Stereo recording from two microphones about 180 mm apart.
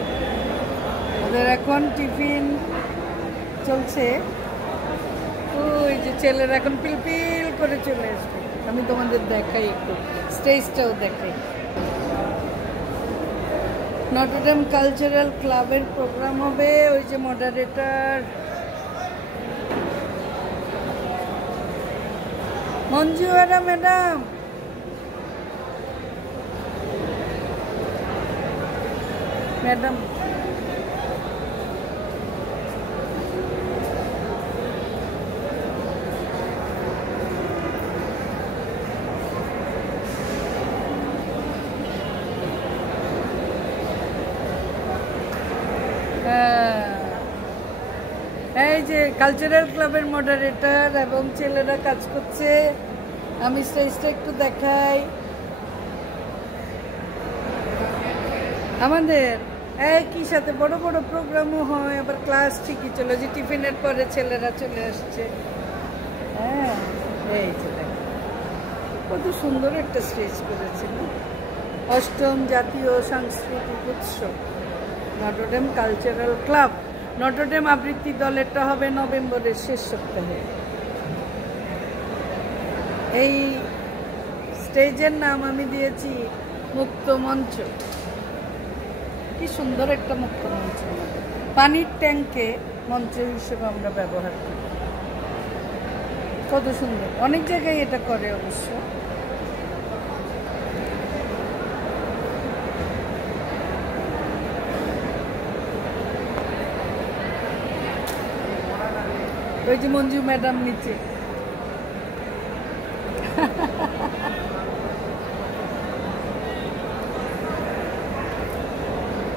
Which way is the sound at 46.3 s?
5° right (ahead or behind).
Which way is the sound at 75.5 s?
15° right (ahead or behind).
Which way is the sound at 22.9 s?
15° right (ahead or behind).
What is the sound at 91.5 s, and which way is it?
A woman's voice, 15° left (ahead or behind).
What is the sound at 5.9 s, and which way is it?
Speech, 5° right (ahead or behind).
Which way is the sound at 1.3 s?
10° left (ahead or behind).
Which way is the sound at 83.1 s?
20° right (ahead or behind).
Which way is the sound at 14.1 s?
20° right (ahead or behind).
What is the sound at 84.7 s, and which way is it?
A woman's voice, 15° right (ahead or behind).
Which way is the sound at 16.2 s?
20° right (ahead or behind).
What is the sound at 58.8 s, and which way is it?
Speech, 10° right (ahead or behind).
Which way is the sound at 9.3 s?
25° right (ahead or behind).